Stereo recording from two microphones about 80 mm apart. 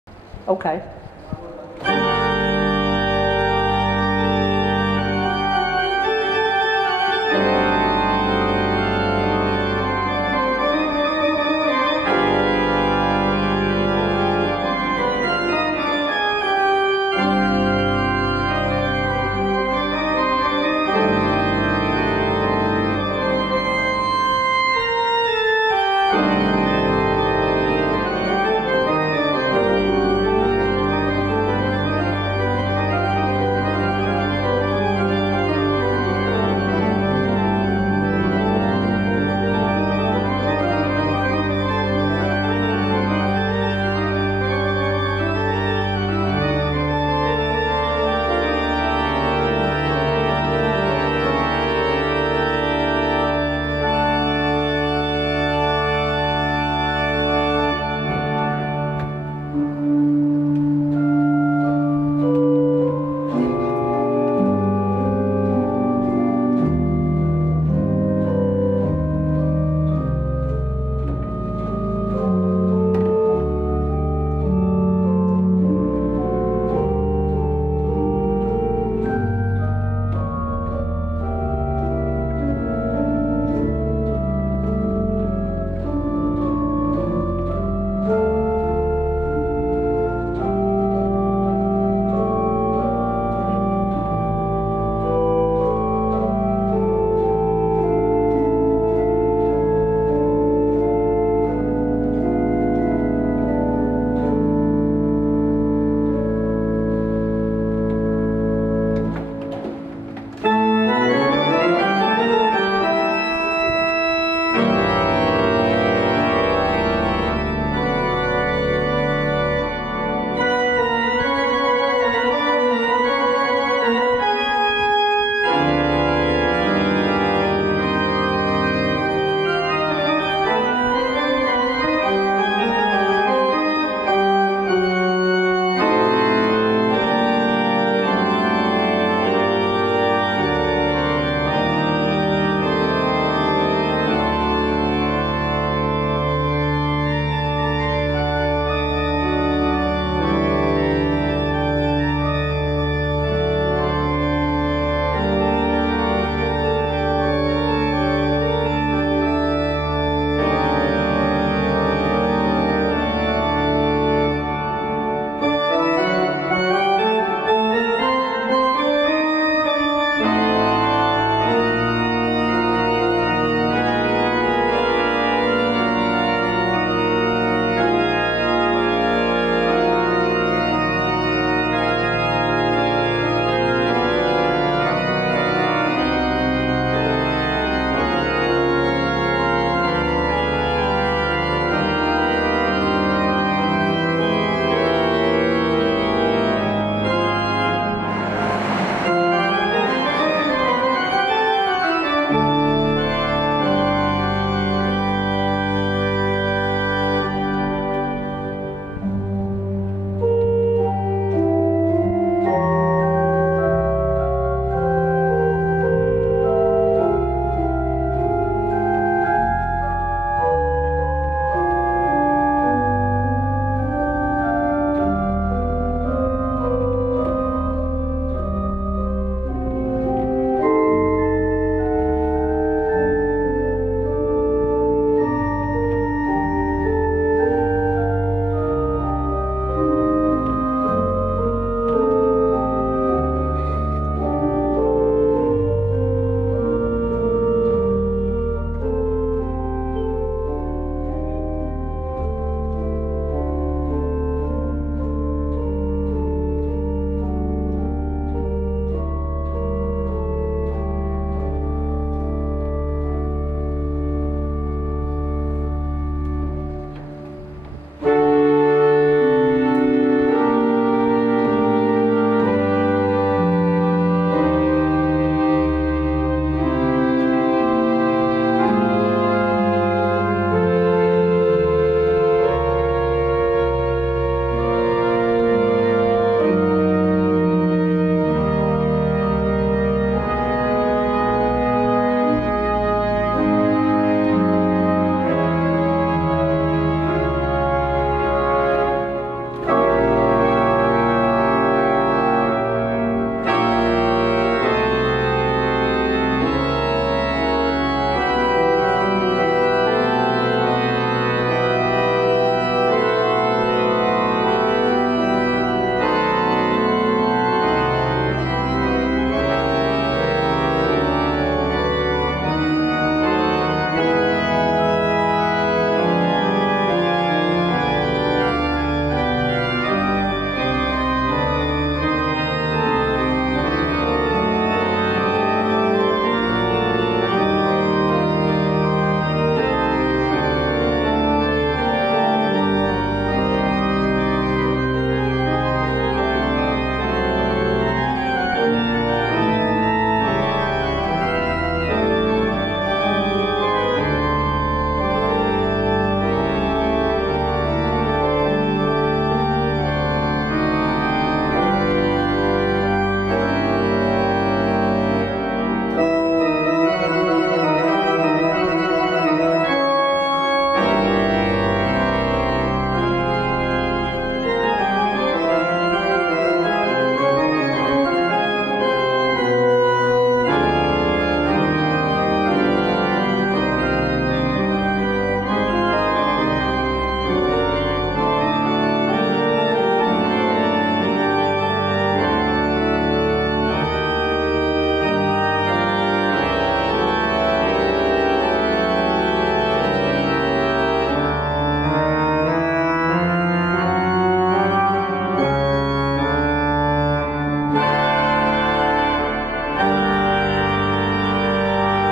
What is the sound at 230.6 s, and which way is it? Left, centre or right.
Organ, centre.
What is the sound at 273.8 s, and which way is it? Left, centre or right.
Music, centre.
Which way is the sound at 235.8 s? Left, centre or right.
Centre.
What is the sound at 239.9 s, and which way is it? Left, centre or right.
Organ, centre.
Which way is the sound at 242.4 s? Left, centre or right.
Centre.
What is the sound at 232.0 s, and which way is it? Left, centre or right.
Organ, right.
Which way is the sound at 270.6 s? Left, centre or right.
Left.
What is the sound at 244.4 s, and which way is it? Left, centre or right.
Music, left.